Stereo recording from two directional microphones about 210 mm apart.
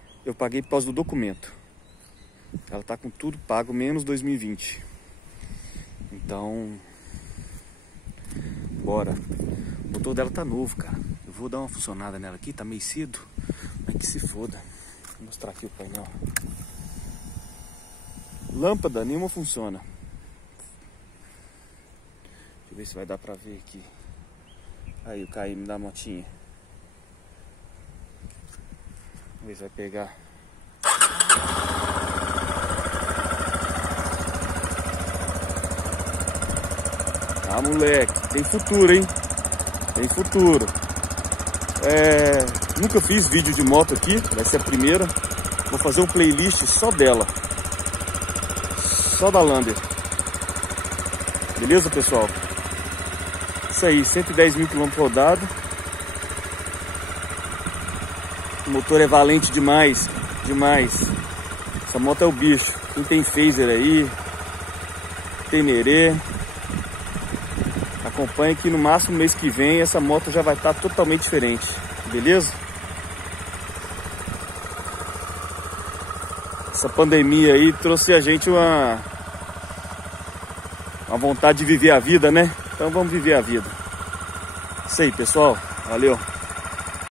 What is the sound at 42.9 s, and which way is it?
Speech, 10° left (ahead or behind).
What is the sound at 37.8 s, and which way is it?
Speech, 10° left (ahead or behind).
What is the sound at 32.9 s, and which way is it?
Vehicle, 5° right (ahead or behind).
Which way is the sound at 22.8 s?
20° left (ahead or behind).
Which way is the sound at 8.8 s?
15° left (ahead or behind).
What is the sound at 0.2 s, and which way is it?
Speech, 10° left (ahead or behind).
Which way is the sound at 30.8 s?
Centre (ahead or behind).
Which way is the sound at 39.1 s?
10° right (ahead or behind).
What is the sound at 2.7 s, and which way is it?
Speech, 10° left (ahead or behind).